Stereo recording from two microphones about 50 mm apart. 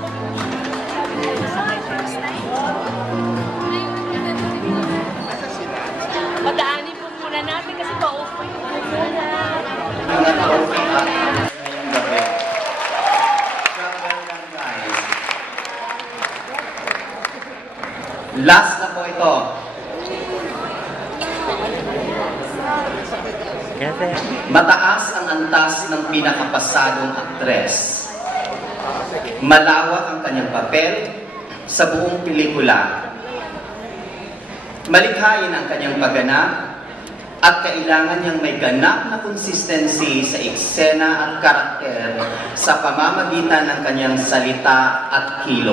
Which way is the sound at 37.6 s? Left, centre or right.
Right.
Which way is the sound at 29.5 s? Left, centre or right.
Right.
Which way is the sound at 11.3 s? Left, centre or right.
Left.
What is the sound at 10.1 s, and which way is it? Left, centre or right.
Chatter, centre.